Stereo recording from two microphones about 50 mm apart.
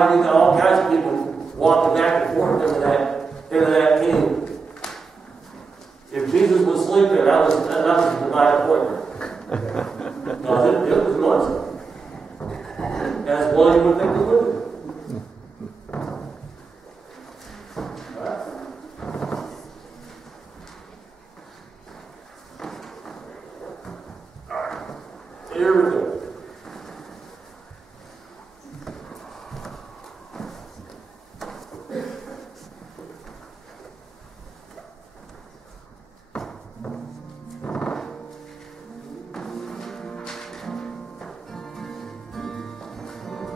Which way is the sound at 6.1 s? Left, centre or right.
Centre.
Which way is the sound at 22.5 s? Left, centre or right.
Centre.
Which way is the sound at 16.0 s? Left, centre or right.
Centre.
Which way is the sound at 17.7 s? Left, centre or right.
Centre.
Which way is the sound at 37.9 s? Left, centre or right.
Centre.